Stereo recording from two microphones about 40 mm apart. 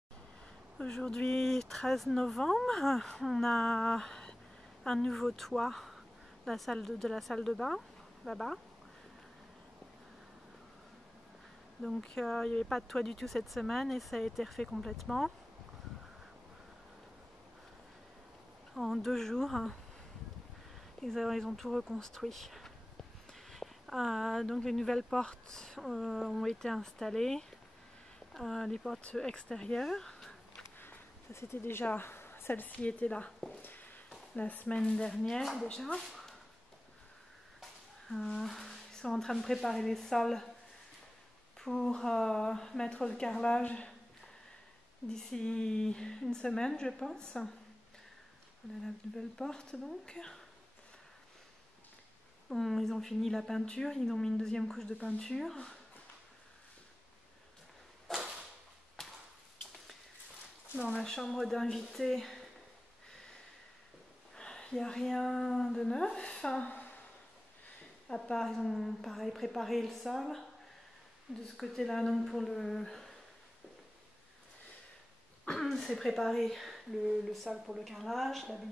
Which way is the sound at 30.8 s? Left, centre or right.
Left.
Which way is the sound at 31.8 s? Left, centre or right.
Left.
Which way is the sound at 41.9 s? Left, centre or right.
Centre.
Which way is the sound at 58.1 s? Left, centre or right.
Centre.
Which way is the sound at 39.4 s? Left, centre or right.
Centre.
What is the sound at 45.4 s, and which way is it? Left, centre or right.
A woman's voice, left.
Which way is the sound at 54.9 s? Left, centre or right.
Left.